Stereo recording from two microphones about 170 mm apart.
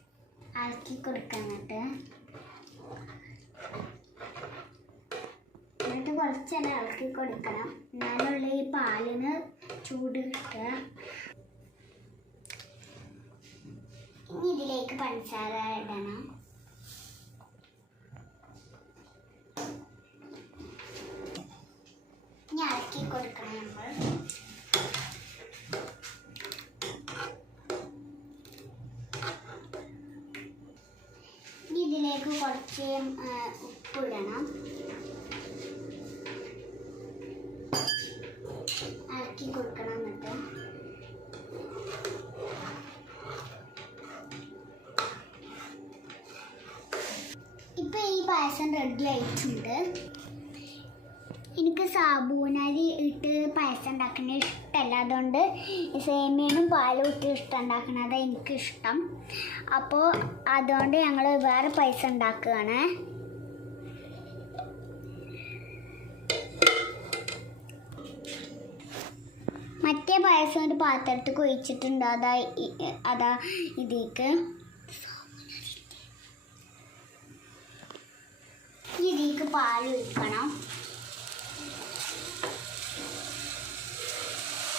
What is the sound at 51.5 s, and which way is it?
A child's voice, 75° left (ahead or behind).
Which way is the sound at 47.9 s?
20° left (ahead or behind).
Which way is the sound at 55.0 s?
35° left (ahead or behind).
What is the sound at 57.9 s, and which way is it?
A child's voice, 55° left (ahead or behind).